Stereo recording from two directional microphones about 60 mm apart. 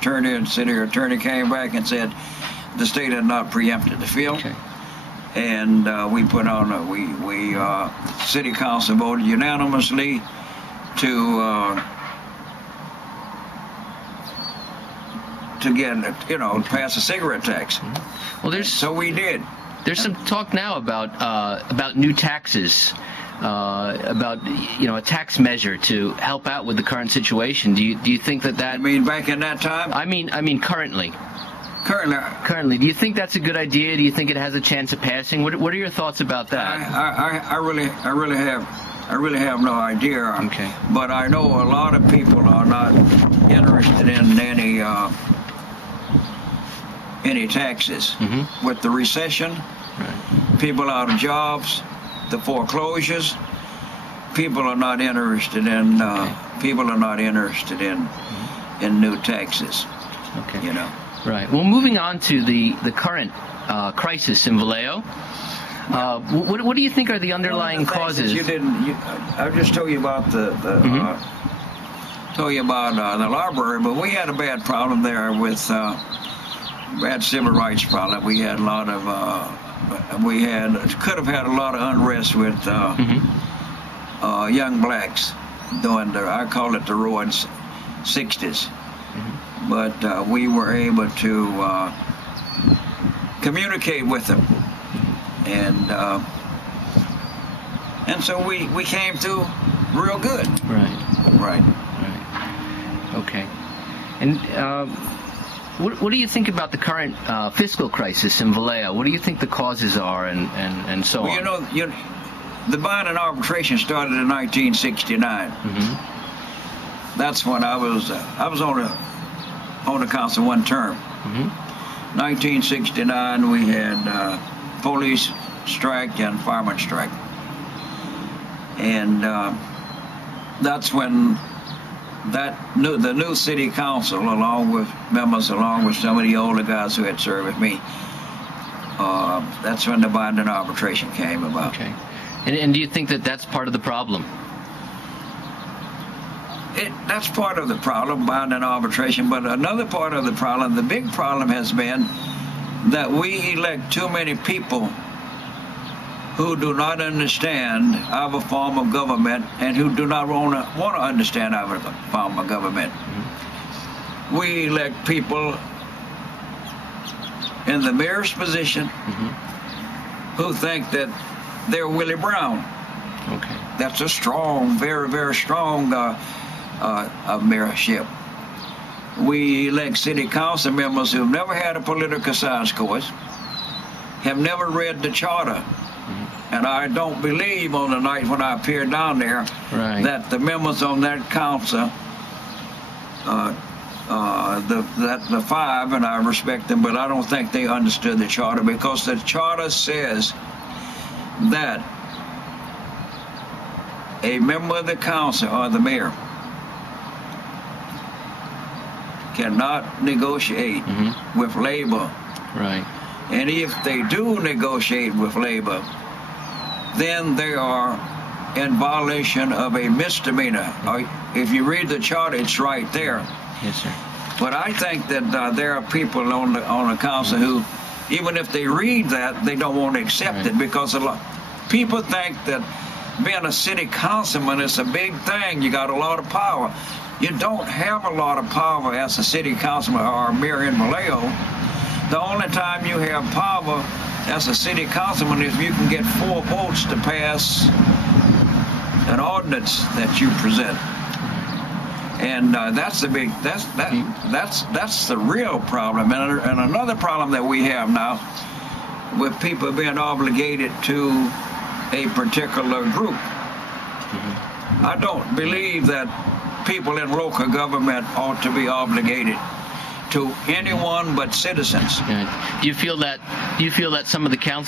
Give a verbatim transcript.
Attorney and city attorney came back and said the state had not preempted the field. Okay. And uh, we put on, a, we, we uh, city council voted unanimously to uh, to get, you know, pass a cigarette tax. Mm-hmm. Well, there's so we did. There's some talk now about uh, about new taxes, uh, about you know a tax measure to help out with the current situation. Do you do you think that that? I mean, back in that time. I mean, I mean currently. Currently. Currently, do you think that's a good idea? Do you think it has a chance of passing? What What are your thoughts about that? I, I, I really, I really have, I really have no idea. Okay. But I know a lot of people are not interested in any uh, any taxes. Mm-hmm. With the recession, right. People out of jobs, the foreclosures, people are not interested in. Uh, okay. People are not interested in mm-hmm. in new taxes. Okay. You know. Right. Well, moving on to the, the current uh, crisis in Vallejo, uh, what, what do you think are the underlying causes? You didn't. You, I just told you about the, the mm-hmm. uh, told you about uh, the library, but we had a bad problem there with uh, bad civil rights problem. We had a lot of uh, we had could have had a lot of unrest with uh, mm-hmm. uh, young blacks during the I call it the roaring sixties. Mm-hmm. But uh, we were able to uh, communicate with them, and uh, and so we we came through real good. Right. Right. Right. Okay. And uh, what what do you think about the current uh, fiscal crisis in Vallejo? What do you think the causes are, and and and so well, on? You know, you know, the binding arbitration started in nineteen sixty-nine. Mm-hmm. That's when I was uh, I was on a on the council one term. Mm-hmm. nineteen sixty-nine, we had uh, police strike and fireman strike, and uh, that's when that new, the new city council, along with members, along with some of the older guys who had served with me, uh, that's when the binding arbitration came about. Okay, and, and do you think that that's part of the problem? It, that's part of the problem, binding arbitration, but another part of the problem, the big problem has been that we elect too many people who do not understand our form of government and who do not want to want to understand our form of government. Mm-hmm. We elect people in the mayor's position mm-hmm. who think that they're Willie Brown. Okay. That's a strong, very, very strong uh, Uh, of mayorship. We elect city council members who've never had a political science course, have never read the charter, mm-hmm. and I don't believe on the night when I appeared down there right. that the members on that council, uh, uh, the that the five, and I respect them, but I don't think they understood the charter, because the charter says that a member of the council or the mayor cannot negotiate mm-hmm. with labor. Right. And if they do negotiate with labor, then they are in violation of a misdemeanor. Mm-hmm. If you read the charter, it's right there. Yes, sir. But I think that uh, there are people on the on the council mm-hmm. who, even if they read that, they don't want to accept right. it, because a lot people think that being a city councilman is a big thing. You got a lot of power. You don't have a lot of power as a city councilman or a mayor in Vallejo. The only time you have power as a city councilman is if you can get four votes to pass an ordinance that you present, and uh, that's the big that's that that's that's the real problem. And, and another problem that we have now with people being obligated to a particular group. Mm-hmm. I don't believe that people in local government ought to be obligated to anyone but citizens. Do you feel that? Do you feel that some of the council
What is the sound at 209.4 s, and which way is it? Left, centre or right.
Speech, centre.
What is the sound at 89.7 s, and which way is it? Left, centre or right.
A man's voice, centre.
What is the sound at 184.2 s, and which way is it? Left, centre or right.
Speech, centre.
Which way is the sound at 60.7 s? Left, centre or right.
Left.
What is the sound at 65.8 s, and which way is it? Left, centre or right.
Speech, left.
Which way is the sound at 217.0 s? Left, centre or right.
Centre.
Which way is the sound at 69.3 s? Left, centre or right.
Centre.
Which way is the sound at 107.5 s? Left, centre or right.
Left.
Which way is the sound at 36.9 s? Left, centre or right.
Centre.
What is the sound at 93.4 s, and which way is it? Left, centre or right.
Speech, centre.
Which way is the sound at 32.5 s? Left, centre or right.
Left.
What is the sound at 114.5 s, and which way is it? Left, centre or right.
Speech, centre.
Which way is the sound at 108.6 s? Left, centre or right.
Left.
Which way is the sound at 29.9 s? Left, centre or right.
Left.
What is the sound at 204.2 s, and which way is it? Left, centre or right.
Speech, centre.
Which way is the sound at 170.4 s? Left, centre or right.
Centre.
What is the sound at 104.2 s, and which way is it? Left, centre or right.
Speech, left.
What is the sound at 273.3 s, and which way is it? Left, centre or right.
Speech, left.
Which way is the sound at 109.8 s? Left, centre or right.
Left.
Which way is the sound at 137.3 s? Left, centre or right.
Centre.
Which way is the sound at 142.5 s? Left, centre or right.
Centre.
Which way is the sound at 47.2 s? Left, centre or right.
Centre.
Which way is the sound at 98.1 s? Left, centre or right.
Centre.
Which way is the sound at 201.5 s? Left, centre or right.
Centre.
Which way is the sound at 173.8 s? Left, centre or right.
Centre.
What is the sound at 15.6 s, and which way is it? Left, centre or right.
Speech, centre.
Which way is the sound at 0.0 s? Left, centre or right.
Centre.